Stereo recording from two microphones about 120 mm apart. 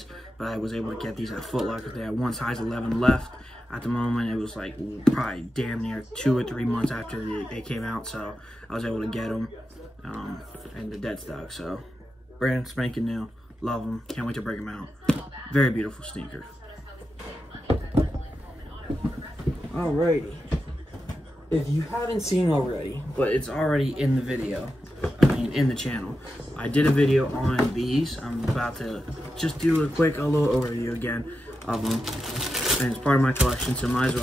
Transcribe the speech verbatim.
but I was able to get these at Foot Locker. They had one size eleven left at the moment. It was like probably damn near two or three months after they, they came out, so I was able to get them, um, and the dead stock. So brand spanking new, love them, can't wait to bring them out. Very beautiful sneaker. Alrighty, if you haven't seen already, but it's already in the video, I mean in the channel, I did a video on these. I'm about to just do a quick a little overview again of them, and it's part of my collection, so might as well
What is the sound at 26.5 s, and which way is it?
Speech, 10° left (ahead or behind).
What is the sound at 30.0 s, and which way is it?
Speech, 20° left (ahead or behind).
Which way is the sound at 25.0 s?
Centre (ahead or behind).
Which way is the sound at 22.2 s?
50° left (ahead or behind).